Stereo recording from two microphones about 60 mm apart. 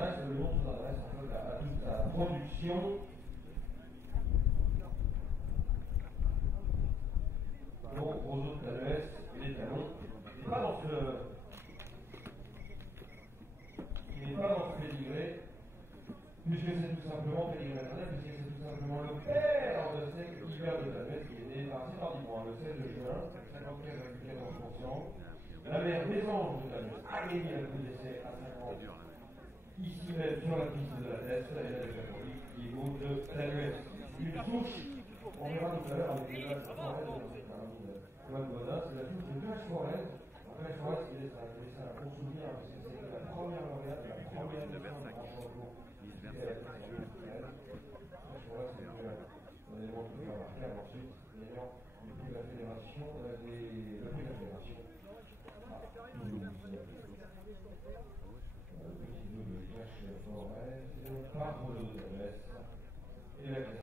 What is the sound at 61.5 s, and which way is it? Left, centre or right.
A man's voice, right.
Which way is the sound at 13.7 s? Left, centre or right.
Right.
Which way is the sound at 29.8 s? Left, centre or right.
Right.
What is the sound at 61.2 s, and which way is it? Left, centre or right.
Mantra, right.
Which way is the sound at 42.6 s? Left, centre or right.
Right.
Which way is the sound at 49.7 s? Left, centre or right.
Right.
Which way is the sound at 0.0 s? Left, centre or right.
Right.